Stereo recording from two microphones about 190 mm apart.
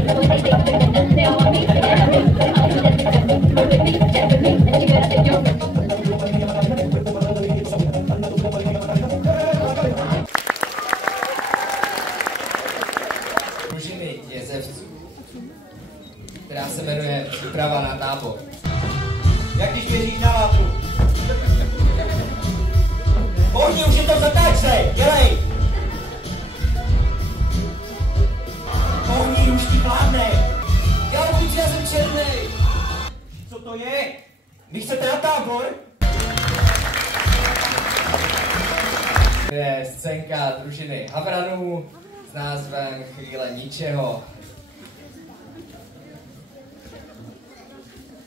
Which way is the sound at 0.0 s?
15° right (ahead or behind).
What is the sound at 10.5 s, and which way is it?
Applause, 5° right (ahead or behind).